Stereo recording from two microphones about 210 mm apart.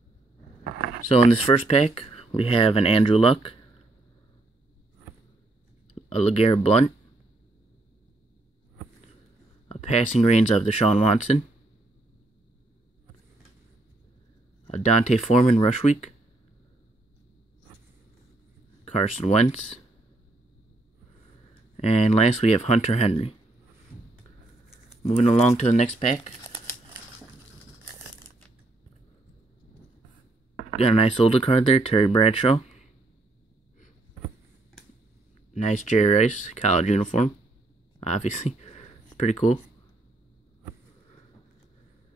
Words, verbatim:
So in this first pack, we have an Andrew Luck, a LeGarrette Blount, a passing reins of Deshaun Watson, a D'Onta Foreman rush week, Carson Wentz, and last we have Hunter Henry. Moving along to the next pack. Got a nice older card there, Terry Bradshaw. Nice Jerry Rice, college uniform, obviously. Pretty cool.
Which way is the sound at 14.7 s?
30° left (ahead or behind).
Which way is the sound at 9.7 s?
30° left (ahead or behind).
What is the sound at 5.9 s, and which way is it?
Speech, 30° left (ahead or behind).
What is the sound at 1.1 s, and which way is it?
Speech, 30° left (ahead or behind).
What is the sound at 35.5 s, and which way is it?
Speech, 35° left (ahead or behind).